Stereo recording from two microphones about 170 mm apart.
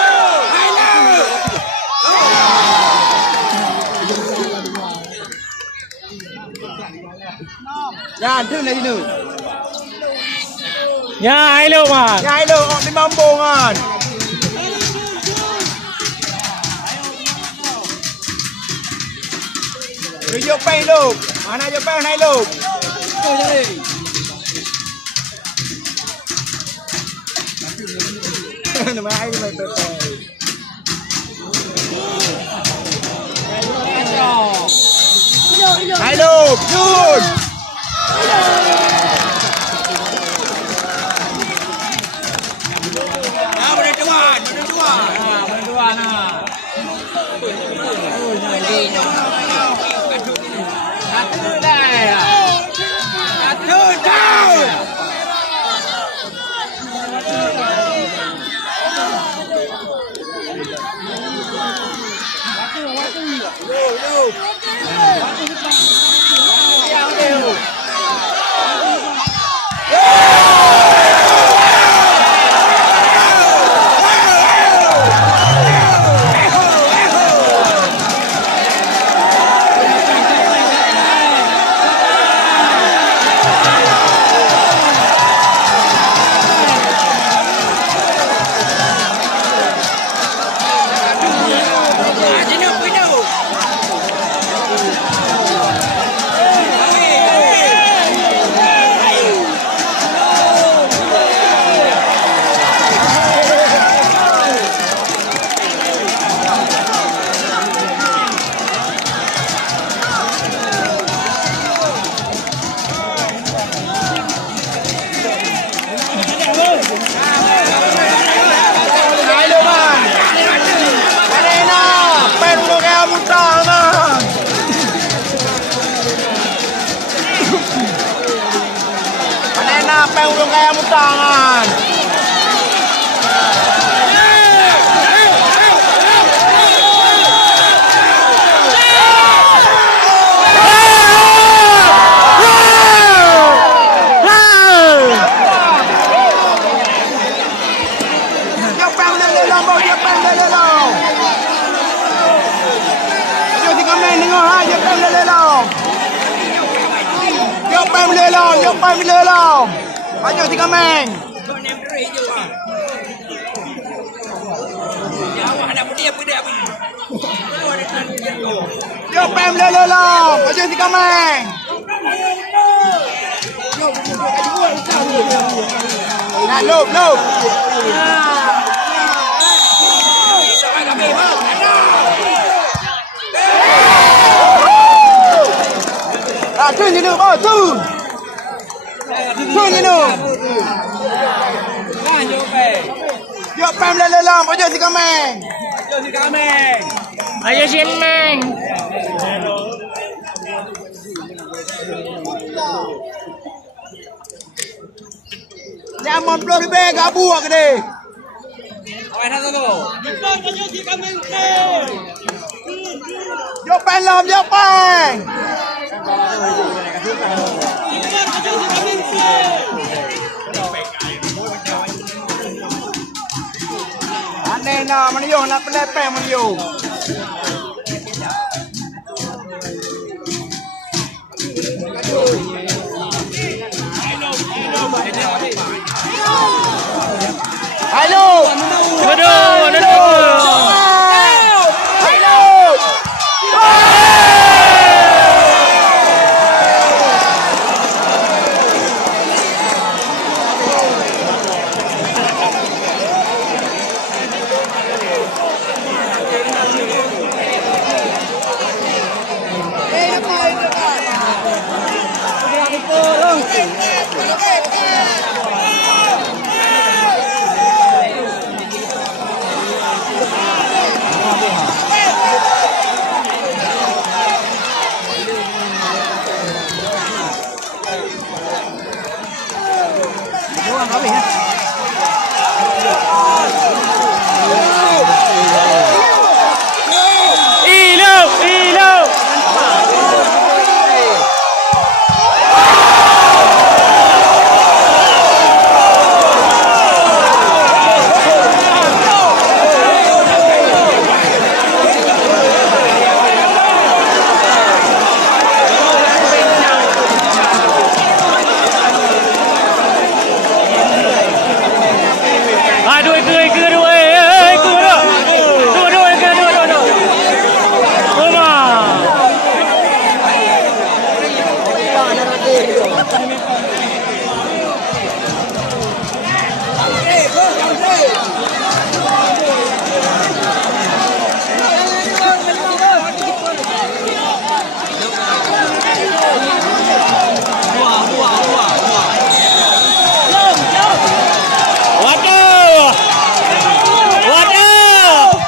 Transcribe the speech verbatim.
Dạ, thứ này nữa. Dạ, ai luôn mà. Dạ, ai luôn, đi mong buồn à. Đi vô bay luôn, mana vô bay này luôn. Nó mà ai mày bề bề. Hai luôn, luôn. Nah, boleh dua, boleh dua. Nah, boleh dua nah. Oh, nyai. Satu dah. Satu dah. Satu, satu. Yo, yo. Yang dia. Apa yang udah kayak mutangan? Siapa yang lelelo mau siapa yang lelelo? Ayo tiga main dengar ha, siapa yang lelelo? Siapa yang lelelo? Siapa yang lelelo? Ayo tiga main. Kau nem terus juga. Jawab ada pedia pedia apa? Yo pem lele lo, ayo tiga main. Nah, loop loop. Ah, turun ni dulu, bawah turun. Tunino. Lanjut pe. Yo pem le le lam, ojo si kameng. Ojo si kameng. Ojo si kameng. Jangan belum ribe gabu ak de. Oi tha tu. Jepang ojo si kameng pe. Yo pem lam yo pem. Aneh na maniyo nak pelepeh maniyo. Halo. Aduh, aduh.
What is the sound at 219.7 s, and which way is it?
Crowd, 45° left (ahead or behind).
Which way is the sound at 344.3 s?
35° left (ahead or behind).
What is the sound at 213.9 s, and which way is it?
A man's voice, centre (ahead or behind).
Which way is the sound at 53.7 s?
65° left (ahead or behind).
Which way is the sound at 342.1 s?
35° left (ahead or behind).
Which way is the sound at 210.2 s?
40° right (ahead or behind).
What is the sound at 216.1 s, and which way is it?
Speech, 55° left (ahead or behind).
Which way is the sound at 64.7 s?
50° left (ahead or behind).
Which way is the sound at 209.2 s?
45° left (ahead or behind).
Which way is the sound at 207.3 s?
5° left (ahead or behind).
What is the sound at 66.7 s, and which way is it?
Buzzer, 55° left (ahead or behind).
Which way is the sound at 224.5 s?
10° right (ahead or behind).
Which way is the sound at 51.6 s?
55° left (ahead or behind).